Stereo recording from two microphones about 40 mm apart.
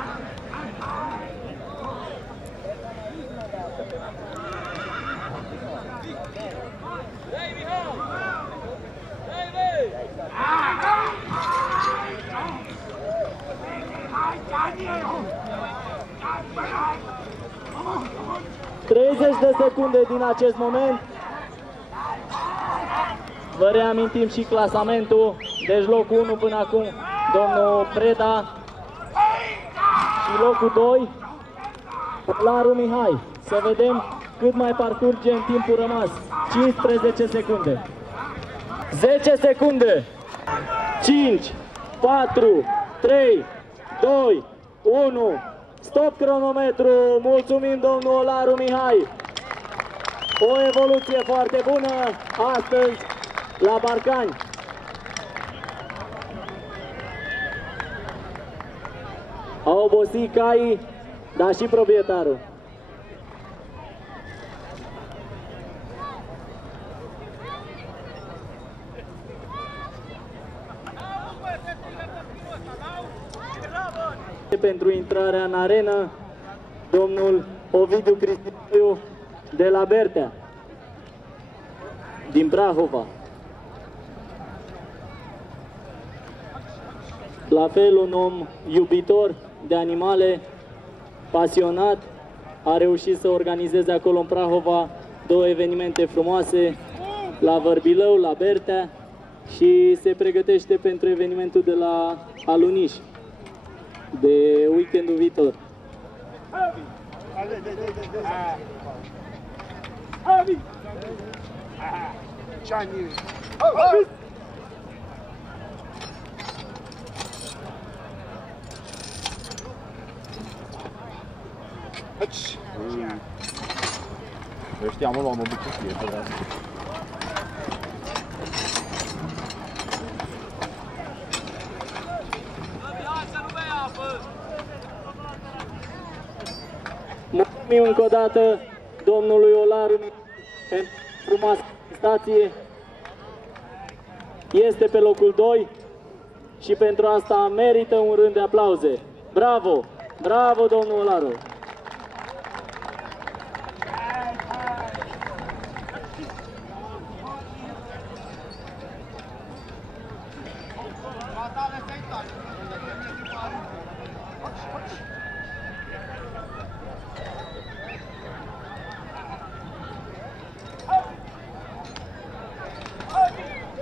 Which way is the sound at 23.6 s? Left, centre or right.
Centre.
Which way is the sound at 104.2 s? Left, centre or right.
Left.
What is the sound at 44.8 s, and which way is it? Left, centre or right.
A man's voice, left.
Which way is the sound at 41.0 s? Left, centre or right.
Left.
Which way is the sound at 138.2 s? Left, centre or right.
Right.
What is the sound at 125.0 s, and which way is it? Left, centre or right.
Speech, centre.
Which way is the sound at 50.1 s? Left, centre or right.
Left.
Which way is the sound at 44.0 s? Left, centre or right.
Left.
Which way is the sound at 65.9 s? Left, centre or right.
Centre.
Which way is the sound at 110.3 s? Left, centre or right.
Centre.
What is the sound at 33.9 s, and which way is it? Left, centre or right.
Speech, centre.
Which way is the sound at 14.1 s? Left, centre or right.
Centre.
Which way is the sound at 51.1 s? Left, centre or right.
Left.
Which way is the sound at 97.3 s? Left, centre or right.
Left.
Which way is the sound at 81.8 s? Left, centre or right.
Left.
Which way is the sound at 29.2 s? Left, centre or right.
Centre.